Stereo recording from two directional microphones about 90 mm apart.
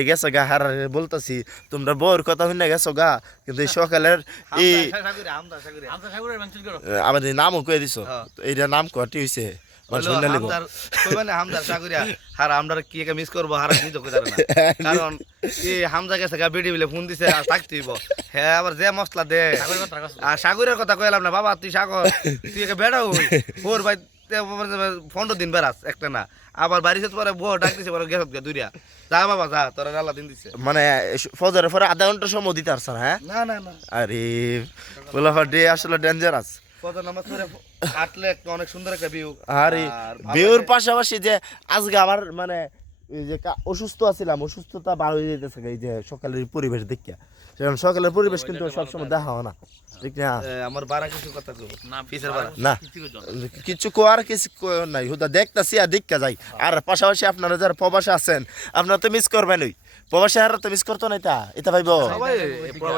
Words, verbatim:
গেছে গা হার বলতেছি তোমরা বউর কথা শুনে গেছো গা কিন্তু সকালের এই আমাদের নামও কয়ে দিছো এইটা নাম কটি হইছে কারণ হামজা গেছে গা বেডি বিলে ফোন দিছে থাকতে হইব হ্যাঁ আবার যে মশলা দে আর সাগরের কথা কইলাম না বাবা তুই সাগর তুই বেড়া হই ওর ভাই পনেরো দিন বেড়াস একটা না আবার বাড়িতে পরে বউ ডাক দিছে পরে গেছত গা দুরিয়া যা বাবা যা তোরা আল্লাহ দিন দিছে মানে ফজরের পরে আধা ঘন্টা সময় দিতে পারছ না হ্যাঁ না না না আরে পোলাফা ডে আসলে ডেঞ্জারাস ফজর নামাজ পড়ে আটলে একটা অনেক সুন্দর একটা ভিউ আরে ভিউর পাশাপাশি যে আজকে আমার মানে এই যে অসুস্থ আছিলাম অসুস্থতা বার হয়ে যাইতেছে এই যে সকালের পরিবেশ দেখিয়া সেরকম সকালের পরিবেশ কিন্তু সবসময় দেখা হয় না ঠিক না আমার বারা কিছু কথা কইব না পিছের বারা না কিছু কোয়ার কিছু নাই হুদা দেখতাছি আর দেখা যাই আর পাশাপাশি আপনারা যারা প্রবাসে আছেন আপনারা তো মিস করবেন ওই প্রবাসে আর তো মিস করতো না এটা এটা ভাইবো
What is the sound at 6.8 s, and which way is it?
Speech, 90° left.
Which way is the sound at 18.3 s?
40° left (ahead or behind).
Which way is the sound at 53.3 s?
90° left.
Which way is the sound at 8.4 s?
90° left.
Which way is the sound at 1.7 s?
25° left (ahead or behind).